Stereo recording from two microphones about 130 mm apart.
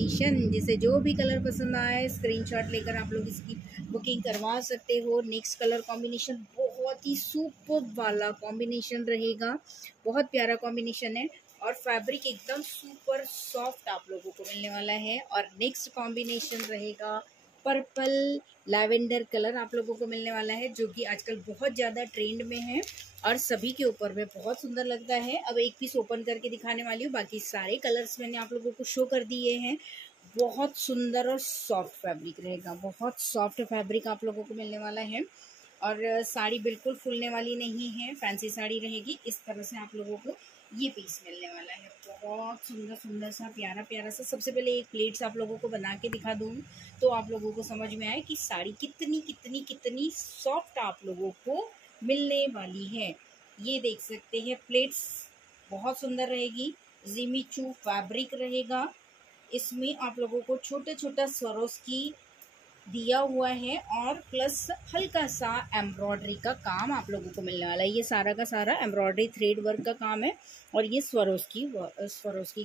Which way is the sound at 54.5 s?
10° left (ahead or behind).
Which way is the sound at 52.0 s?
10° left (ahead or behind).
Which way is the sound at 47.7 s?
15° left (ahead or behind).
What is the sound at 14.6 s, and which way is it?
Speech, 25° left (ahead or behind).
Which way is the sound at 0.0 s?
25° left (ahead or behind).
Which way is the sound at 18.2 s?
30° left (ahead or behind).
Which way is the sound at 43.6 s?
10° left (ahead or behind).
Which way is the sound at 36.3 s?
10° left (ahead or behind).